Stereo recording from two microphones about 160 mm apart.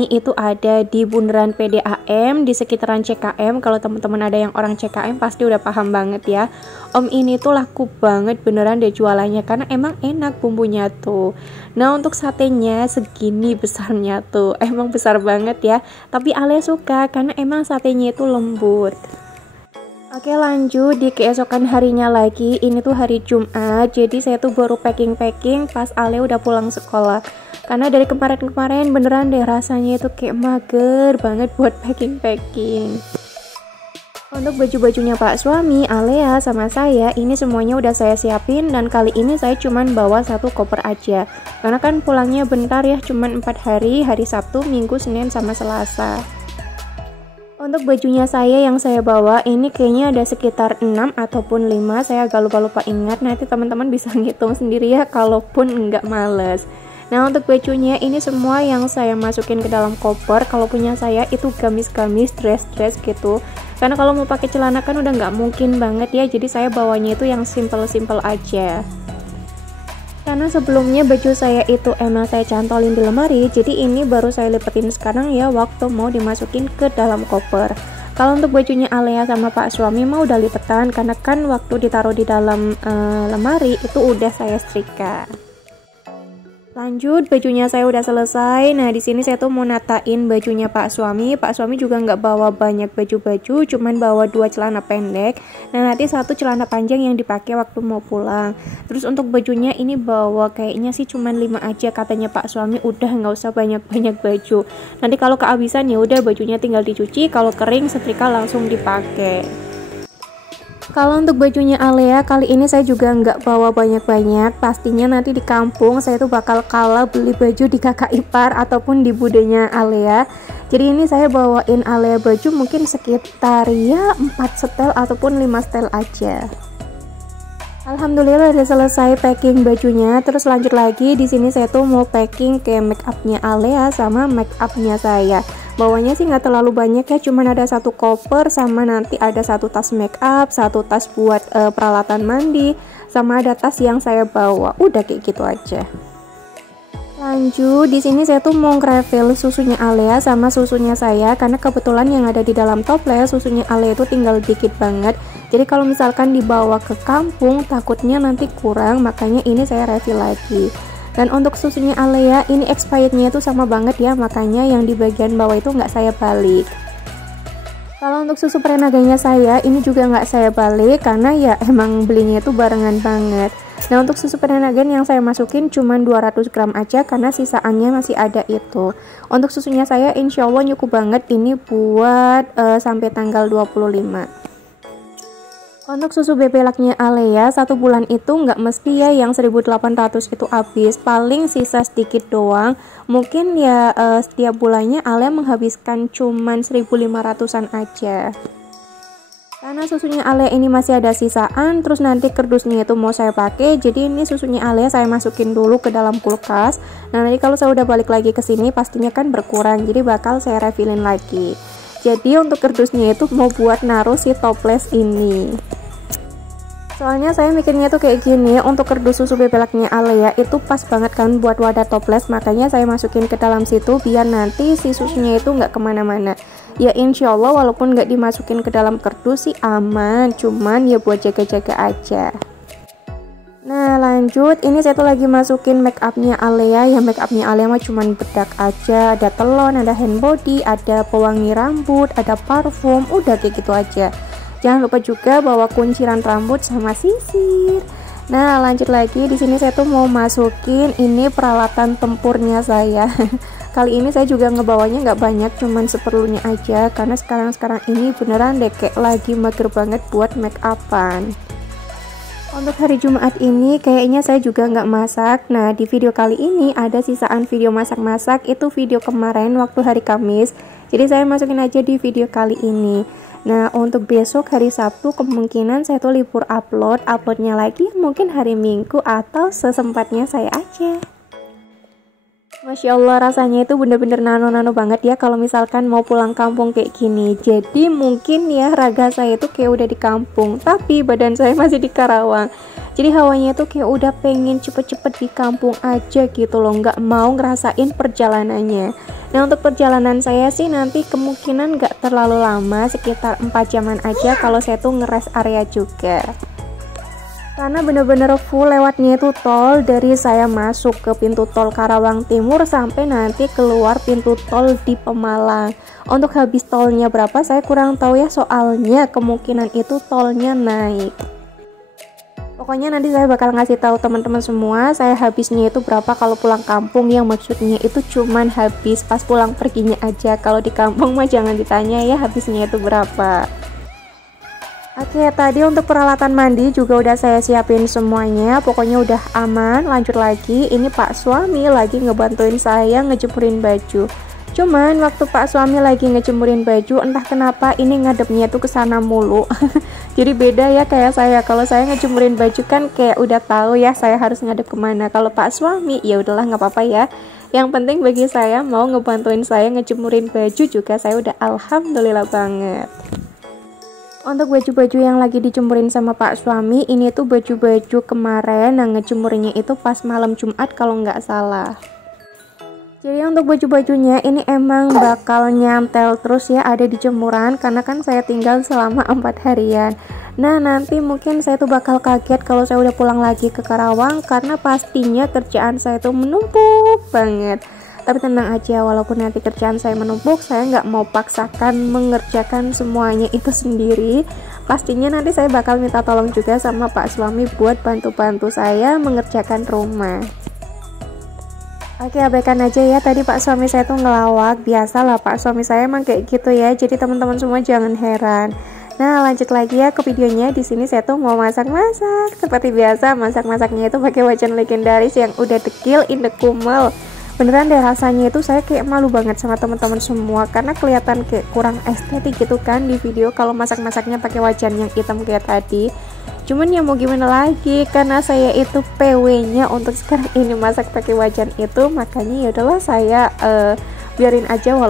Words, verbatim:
itu ada di bundaran P D A M di sekitaran C K M. Kalau teman-teman ada yang orang C K M pasti udah paham banget ya. Om ini tuh laku banget beneran deh jualannya karena emang enak bumbunya tuh. Nah untuk satenya segini besarnya tuh, emang besar banget ya. Tapi Alia suka karena emang satenya itu lembut. Oke lanjut di keesokan harinya lagi, ini tuh hari Jumat. Jadi saya tuh baru packing-packing pas Ale udah pulang sekolah. Karena dari kemarin-kemarin beneran deh rasanya itu kayak mager banget buat packing-packing. Untuk baju-bajunya Pak suami, Alea sama saya ini semuanya udah saya siapin. Dan kali ini saya cuman bawa satu koper aja. Karena kan pulangnya bentar ya, cuman empat hari, hari Sabtu, Minggu, Senin, sama Selasa. Untuk bajunya saya yang saya bawa ini kayaknya ada sekitar enam ataupun lima, saya agak lupa-lupa ingat. Nanti teman-teman bisa ngitung sendiri ya kalaupun nggak males. Nah untuk bajunya ini semua yang saya masukin ke dalam koper. Kalau punya saya itu gamis-gamis, dress-dress gitu. Karena kalau mau pakai celana kan udah nggak mungkin banget ya. Jadi saya bawanya itu yang simple-simple aja. Karena sebelumnya baju saya itu emang saya cantolin di lemari, jadi ini baru saya lipetin sekarang ya waktu mau dimasukin ke dalam koper. Kalau untuk bajunya Alea sama Pak suami mau udah lipetan karena kan waktu ditaruh di dalam uh, lemari itu udah saya setrika. Lanjut bajunya saya udah selesai. Nah di sini saya tuh mau natain bajunya Pak suami. Pak suami juga nggak bawa banyak baju-baju, cuman bawa dua celana pendek. Nah nanti satu celana panjang yang dipakai waktu mau pulang. Terus untuk bajunya ini bawa kayaknya sih cuman lima aja katanya Pak suami. Udah nggak usah banyak-banyak baju. Nanti kalau kehabisan ya udah bajunya tinggal dicuci. Kalau kering setrika langsung dipakai. Kalau untuk bajunya Alea kali ini saya juga nggak bawa banyak-banyak. Pastinya nanti di kampung saya tuh bakal kalah beli baju di kakak ipar ataupun di budenya Alea. Jadi ini saya bawain Alea baju mungkin sekitar ya empat setel ataupun lima setel aja. Alhamdulillah udah selesai packing bajunya. Terus lanjut lagi di sini saya tuh mau packing ke make upnya Alea sama make upnya saya. Bawanya sih nggak terlalu banyak ya, cuman ada satu koper sama nanti ada satu tas make up, satu tas buat uh, peralatan mandi, sama ada tas yang saya bawa. Udah kayak gitu aja. Lanjut di sini saya tuh mau nge-refill susunya Alea sama susunya saya karena kebetulan yang ada di dalam toples susunya Alea itu tinggal dikit banget. Jadi kalau misalkan dibawa ke kampung takutnya nanti kurang, makanya ini saya refill lagi. Dan untuk susunya Alea ini expirednya itu sama banget ya, makanya yang di bagian bawah itu nggak saya balik. Kalau untuk susu prenaganya saya ini juga nggak saya balik karena ya emang belinya itu barengan banget. Nah untuk susu prenagen yang saya masukin cuma dua ratus gram aja karena sisaannya masih ada itu. Untuk susunya saya insya Allah cukup banget ini buat uh, sampai tanggal dua puluh lima. Untuk susu bebelaknya Alea satu bulan itu nggak mesti ya yang seribu delapan ratus itu habis, paling sisa sedikit doang. Mungkin ya uh, setiap bulannya Alea menghabiskan cuman seribu lima ratusan aja. Karena susunya Alea ini masih ada sisaan, terus nanti kerdusnya itu mau saya pakai, jadi ini susunya Alea saya masukin dulu ke dalam kulkas. Nah nanti kalau saya udah balik lagi ke sini pastinya kan berkurang, jadi bakal saya refillin lagi. Jadi untuk kerdusnya itu mau buat naruh si toples ini. Soalnya saya mikirnya tuh kayak gini, untuk kerdus susu bebelaknya Alea itu pas banget kan buat wadah toples, makanya saya masukin ke dalam situ biar nanti si susunya itu nggak kemana-mana. Ya insya Allah walaupun nggak dimasukin ke dalam kerdus sih aman, cuman ya buat jaga-jaga aja. Nah lanjut, ini saya tuh lagi masukin make upnya Alea. Ya make upnya Alea mah cuman bedak aja, ada telon, ada hand body, ada pewangi rambut, ada parfum, udah kayak gitu aja. Jangan lupa juga bawa kunciran rambut sama sisir. Nah lanjut lagi, di sini saya tuh mau masukin ini peralatan tempurnya saya. Kali ini saya juga ngebawanya nggak banyak, cuman seperlunya aja, karena sekarang-sekarang ini beneran deh kayak lagi mager banget buat make upan. Untuk hari Jumat ini kayaknya saya juga nggak masak. Nah di video kali ini ada sisaan video masak-masak, itu video kemarin waktu hari Kamis, jadi saya masukin aja di video kali ini. Nah untuk besok hari Sabtu kemungkinan saya tuh libur upload, uploadnya lagi mungkin hari Minggu atau sesempatnya saya aja. Masya Allah, rasanya itu bener-bener nano-nano banget ya kalau misalkan mau pulang kampung kayak gini. Jadi mungkin ya raga saya itu kayak udah di kampung, tapi badan saya masih di Karawang. Jadi hawanya tuh kayak udah pengen cepet-cepet di kampung aja gitu loh, nggak mau ngerasain perjalanannya. Nah untuk perjalanan saya sih nanti kemungkinan nggak terlalu lama, sekitar empat jaman aja kalau saya tuh ngeres area juga. Karena bener-bener full lewatnya itu tol, dari saya masuk ke pintu tol Karawang Timur sampai nanti keluar pintu tol di Pemalang. Untuk habis tolnya berapa saya kurang tahu ya, soalnya kemungkinan itu tolnya naik. Pokoknya nanti saya bakal ngasih tahu teman-teman semua saya habisnya itu berapa kalau pulang kampung, yang maksudnya itu cuman habis pas pulang perginya aja. Kalau di kampung mah jangan ditanya ya habisnya itu berapa. Oke, tadi untuk peralatan mandi juga udah saya siapin semuanya, pokoknya udah aman. Lanjut lagi, ini Pak suami lagi ngebantuin saya ngejemurin baju. Cuman waktu Pak suami lagi ngejemurin baju, entah kenapa ini ngadepnya tuh ke sana mulu. Jadi beda ya kayak saya, kalau saya ngejemurin baju kan kayak udah tahu ya saya harus ngadep kemana. Kalau Pak suami ya udahlah nggak apa-apa ya. Yang penting bagi saya mau ngebantuin saya ngejemurin baju juga saya udah alhamdulillah banget. Untuk baju-baju yang lagi dijemurin sama Pak suami, ini tuh baju-baju kemarin, nah ngejemurnya itu pas malam Jumat kalau nggak salah. Jadi untuk baju-bajunya ini emang bakal nyantel terus ya ada di jemuran, karena kan saya tinggal selama empat harian. Nah nanti mungkin saya tuh bakal kaget kalau saya udah pulang lagi ke Karawang, karena pastinya kerjaan saya tuh menumpuk banget. Tapi tenang aja, walaupun nanti kerjaan saya menumpuk, saya nggak mau paksakan mengerjakan semuanya itu sendiri. Pastinya nanti saya bakal minta tolong juga sama Pak suami buat bantu-bantu saya mengerjakan rumah. Oke, abaikan aja ya, tadi Pak suami saya tuh ngelawak. Biasalah Pak suami saya emang kayak gitu ya, jadi teman-teman semua jangan heran. Nah lanjut lagi ya ke videonya. Di sini saya tuh mau masak-masak. Seperti biasa, masak-masaknya itu pakai wajan legendaris yang udah dekil Indokumel. Beneran deh rasanya itu saya kayak malu banget sama teman-teman semua, karena kelihatan kayak kurang estetik gitu kan di video kalau masak-masaknya pakai wajan yang hitam kayak tadi. Cuman ya mau gimana lagi, karena saya itu P W-nya untuk sekarang ini masak pakai wajan itu, makanya ya udahlah saya uh, biarin aja.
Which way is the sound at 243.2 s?
20° left (ahead or behind).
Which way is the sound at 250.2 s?
15° left (ahead or behind).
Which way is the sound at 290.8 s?
10° left (ahead or behind).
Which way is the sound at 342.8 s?
10° left (ahead or behind).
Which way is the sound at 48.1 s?
10° left (ahead or behind).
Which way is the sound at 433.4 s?
10° left (ahead or behind).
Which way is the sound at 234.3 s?
10° left (ahead or behind).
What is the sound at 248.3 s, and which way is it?
Speech, 15° left (ahead or behind).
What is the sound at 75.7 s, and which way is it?
Speech, centre (ahead or behind).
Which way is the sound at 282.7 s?
15° left (ahead or behind).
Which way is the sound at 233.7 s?
10° left (ahead or behind).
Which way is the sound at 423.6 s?
15° right (ahead or behind).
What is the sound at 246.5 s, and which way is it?
A woman's voice, 10° right (ahead or behind).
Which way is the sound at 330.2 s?
20° right (ahead or behind).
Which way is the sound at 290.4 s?
5° right (ahead or behind).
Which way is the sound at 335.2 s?
Centre (ahead or behind).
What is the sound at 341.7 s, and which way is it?
Speech, centre (ahead or behind).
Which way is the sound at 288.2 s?
15° left (ahead or behind).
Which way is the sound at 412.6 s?
5° left (ahead or behind).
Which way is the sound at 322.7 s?
15° left (ahead or behind).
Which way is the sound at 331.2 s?
Centre (ahead or behind).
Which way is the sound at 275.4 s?
15° left (ahead or behind).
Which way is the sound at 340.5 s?
15° left (ahead or behind).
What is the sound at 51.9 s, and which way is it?
Speech, 10° left (ahead or behind).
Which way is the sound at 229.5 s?
10° left (ahead or behind).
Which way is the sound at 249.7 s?
Centre (ahead or behind).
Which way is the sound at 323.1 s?
Centre (ahead or behind).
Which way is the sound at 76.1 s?
10° left (ahead or behind).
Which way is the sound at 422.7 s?
5° right (ahead or behind).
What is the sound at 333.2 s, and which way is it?
Speech, 20° right (ahead or behind).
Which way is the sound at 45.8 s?
5° left (ahead or behind).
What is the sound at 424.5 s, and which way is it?
Speech, 5° left (ahead or behind).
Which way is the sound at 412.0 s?
Centre (ahead or behind).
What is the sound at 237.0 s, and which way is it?
Speech, centre (ahead or behind).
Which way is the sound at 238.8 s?
15° left (ahead or behind).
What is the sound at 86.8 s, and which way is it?
Speech, 15° left (ahead or behind).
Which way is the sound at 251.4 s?
5° left (ahead or behind).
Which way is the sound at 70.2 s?
15° left (ahead or behind).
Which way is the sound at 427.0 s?
Centre (ahead or behind).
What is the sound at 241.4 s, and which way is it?
Speech, 5° left (ahead or behind).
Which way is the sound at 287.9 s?
5° right (ahead or behind).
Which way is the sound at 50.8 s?
Centre (ahead or behind).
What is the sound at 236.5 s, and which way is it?
Speech, 20° left (ahead or behind).